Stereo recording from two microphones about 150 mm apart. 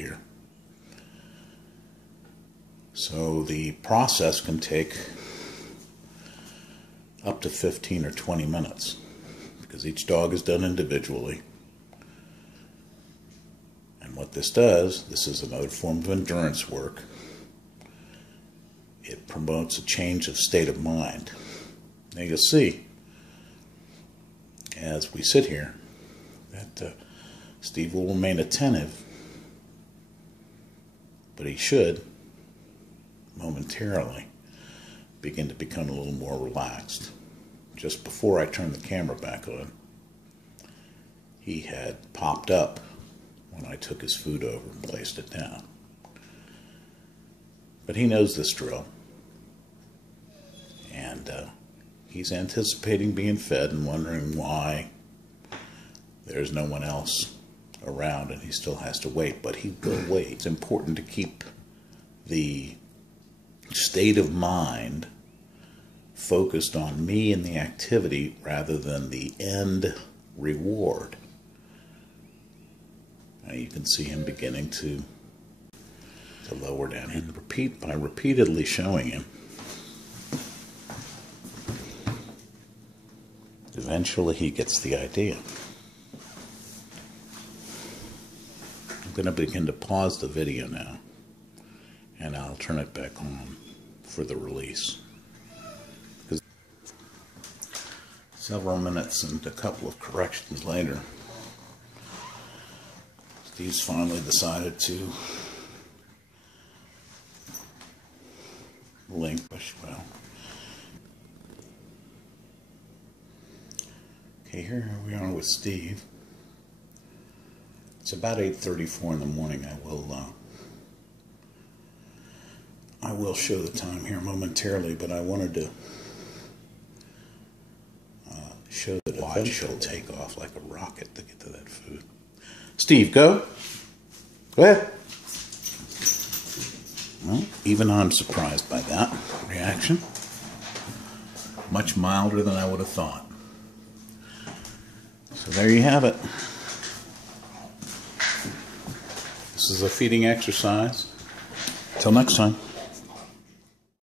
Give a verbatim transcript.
here. So the process can take up to fifteen or twenty minutes because each dog is done individually. And what this does, this is another form of endurance work. It promotes a change of state of mind. Now you'll see, as we sit here, that uh, Steve will remain attentive, but he should momentarily begin to become a little more relaxed. Just before I turned the camera back on, he had popped up when I took his food over and placed it down. But he knows this drill, and uh, he's anticipating being fed and wondering why there's no one else around and he still has to wait, but he will wait. It's important to keep the state of mind focused on me and the activity rather than the end reward. Now you can see him beginning to, to lower down, and repeat by repeatedly showing him. Eventually he gets the idea. I'm going to begin to pause the video now, and I'll turn it back on for the release. Several minutes and a couple of corrections later, Steve's finally decided to relinquish. Well, okay, here we are with Steve. It's about eight thirty-four in the morning. I will uh, I will show the time here momentarily, but I wanted to uh, show that eventually take off like a rocket to get to that food. Steve, go. Go ahead. Well, even I'm surprised by that reaction. Much milder than I would have thought. So there you have it. This is a feeding exercise. Till next time.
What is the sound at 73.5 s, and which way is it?
Speech, centre (ahead or behind).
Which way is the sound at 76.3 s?
Centre (ahead or behind).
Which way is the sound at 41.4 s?
Centre (ahead or behind).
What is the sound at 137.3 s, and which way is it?
Speech, 20° left (ahead or behind).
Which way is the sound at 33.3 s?
Centre (ahead or behind).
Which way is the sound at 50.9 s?
5° left (ahead or behind).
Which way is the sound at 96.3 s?
Centre (ahead or behind).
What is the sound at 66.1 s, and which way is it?
Speech, centre (ahead or behind).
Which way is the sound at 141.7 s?
5° right (ahead or behind).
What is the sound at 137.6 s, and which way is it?
Speech, centre (ahead or behind).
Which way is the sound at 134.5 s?
20° left (ahead or behind).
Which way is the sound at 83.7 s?
5° right (ahead or behind).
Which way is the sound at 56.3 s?
Centre (ahead or behind).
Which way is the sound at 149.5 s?
5° right (ahead or behind).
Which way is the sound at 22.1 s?
Centre (ahead or behind).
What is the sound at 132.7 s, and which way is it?
Speech, 10° left (ahead or behind).